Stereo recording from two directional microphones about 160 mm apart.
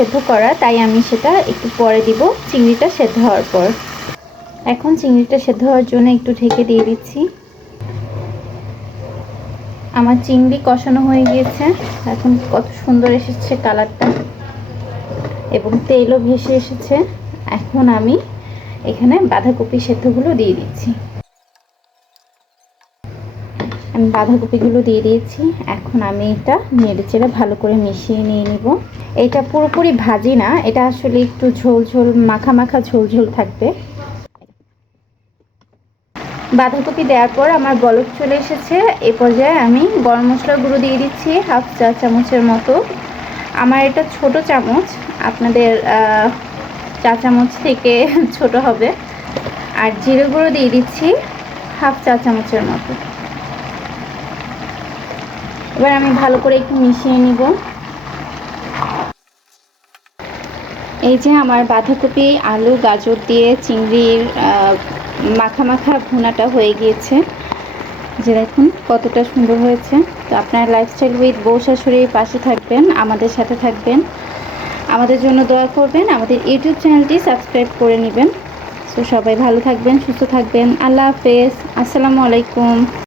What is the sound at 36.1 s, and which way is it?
A woman's voice, centre (ahead or behind).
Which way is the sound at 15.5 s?
25° left (ahead or behind).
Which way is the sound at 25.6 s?
10° left (ahead or behind).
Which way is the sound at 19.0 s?
5° left (ahead or behind).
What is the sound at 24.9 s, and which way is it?
A woman's voice, 25° left (ahead or behind).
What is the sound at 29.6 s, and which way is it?
A woman's voice, 20° left (ahead or behind).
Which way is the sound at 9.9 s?
5° left (ahead or behind).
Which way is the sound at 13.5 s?
20° left (ahead or behind).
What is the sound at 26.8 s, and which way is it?
A woman's voice, 25° left (ahead or behind).